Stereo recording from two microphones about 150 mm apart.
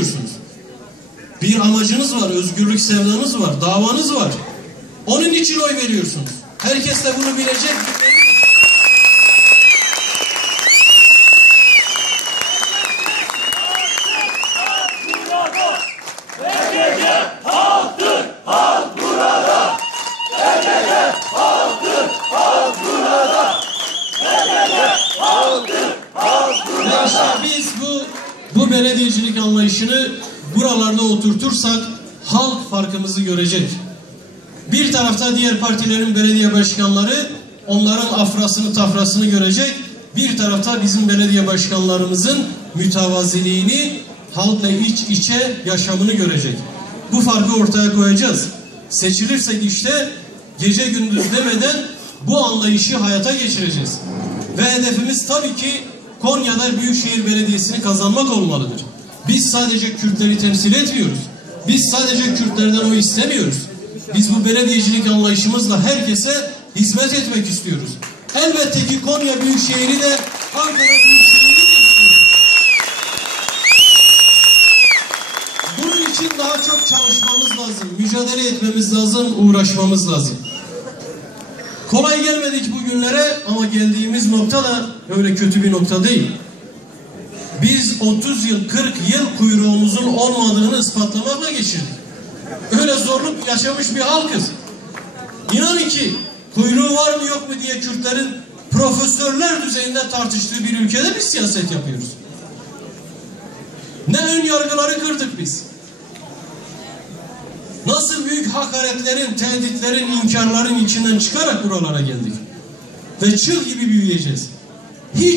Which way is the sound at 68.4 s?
25° right (ahead or behind).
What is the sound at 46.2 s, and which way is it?
A man's voice, 20° right (ahead or behind).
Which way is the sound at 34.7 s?
25° right (ahead or behind).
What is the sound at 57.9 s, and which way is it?
A man's voice, 15° right (ahead or behind).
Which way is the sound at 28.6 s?
25° right (ahead or behind).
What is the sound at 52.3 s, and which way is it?
A man's voice, 20° right (ahead or behind).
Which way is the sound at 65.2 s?
25° right (ahead or behind).